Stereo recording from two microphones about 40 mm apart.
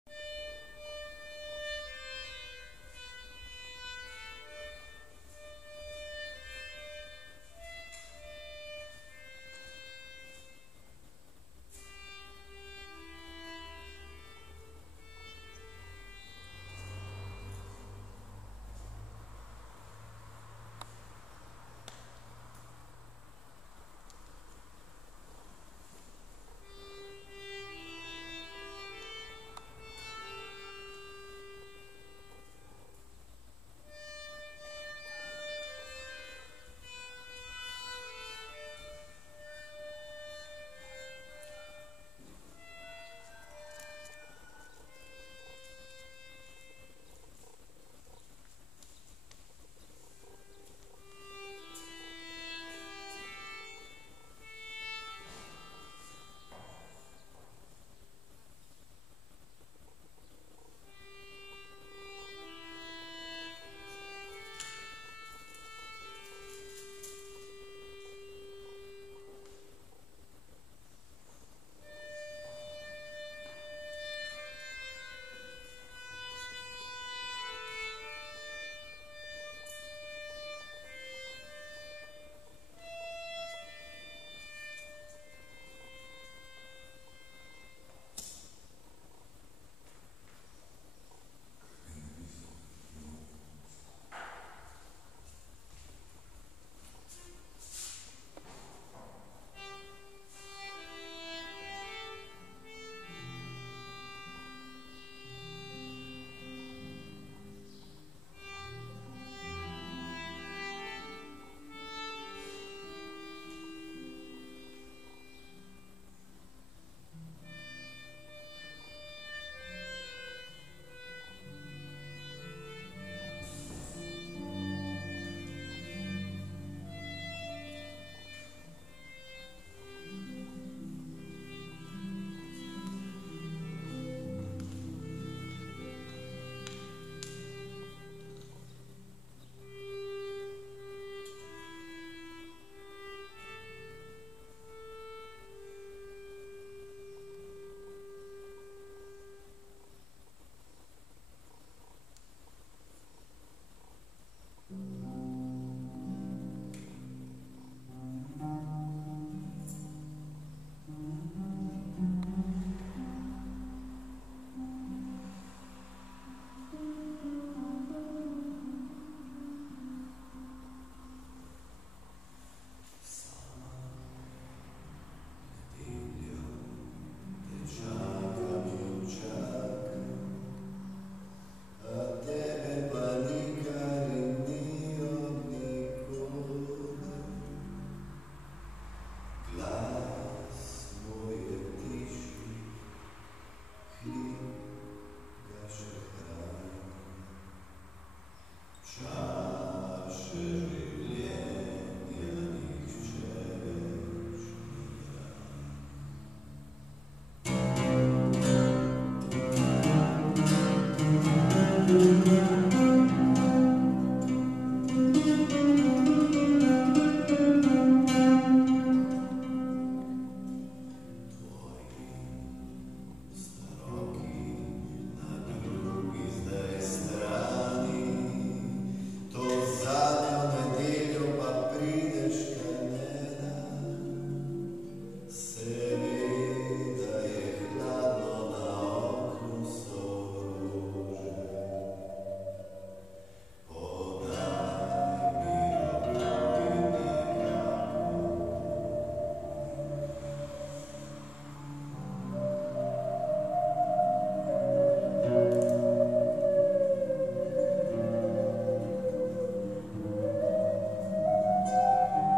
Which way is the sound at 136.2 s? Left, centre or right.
Left.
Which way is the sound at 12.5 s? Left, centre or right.
Left.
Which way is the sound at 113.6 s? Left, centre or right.
Left.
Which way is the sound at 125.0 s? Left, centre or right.
Centre.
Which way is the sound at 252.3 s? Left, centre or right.
Centre.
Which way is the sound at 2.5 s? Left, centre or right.
Centre.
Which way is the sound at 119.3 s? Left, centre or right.
Centre.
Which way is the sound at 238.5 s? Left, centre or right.
Centre.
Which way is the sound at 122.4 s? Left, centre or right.
Left.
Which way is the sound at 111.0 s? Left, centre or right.
Centre.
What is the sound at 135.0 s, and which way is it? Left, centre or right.
Music, left.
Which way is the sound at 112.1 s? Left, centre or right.
Centre.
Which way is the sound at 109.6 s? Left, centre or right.
Centre.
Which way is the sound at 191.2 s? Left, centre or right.
Centre.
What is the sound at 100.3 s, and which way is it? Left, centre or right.
Music, centre.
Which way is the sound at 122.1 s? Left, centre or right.
Centre.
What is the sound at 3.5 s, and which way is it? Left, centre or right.
Siren, left.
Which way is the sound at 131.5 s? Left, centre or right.
Centre.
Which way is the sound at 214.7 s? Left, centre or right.
Centre.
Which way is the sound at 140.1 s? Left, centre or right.
Centre.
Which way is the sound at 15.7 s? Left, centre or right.
Centre.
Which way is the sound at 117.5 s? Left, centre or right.
Left.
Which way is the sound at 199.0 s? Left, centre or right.
Centre.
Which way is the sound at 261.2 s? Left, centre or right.
Centre.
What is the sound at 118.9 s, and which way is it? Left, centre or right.
Siren, centre.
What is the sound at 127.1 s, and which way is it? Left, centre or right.
Music, centre.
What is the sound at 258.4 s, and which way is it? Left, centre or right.
Music, centre.